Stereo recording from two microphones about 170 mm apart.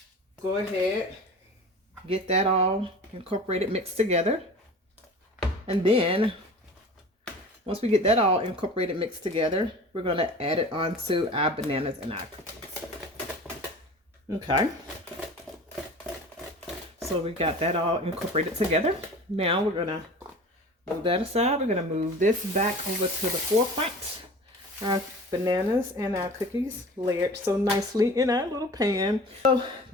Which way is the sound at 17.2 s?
35° right (ahead or behind).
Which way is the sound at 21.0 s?
35° right (ahead or behind).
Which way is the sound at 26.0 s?
25° right (ahead or behind).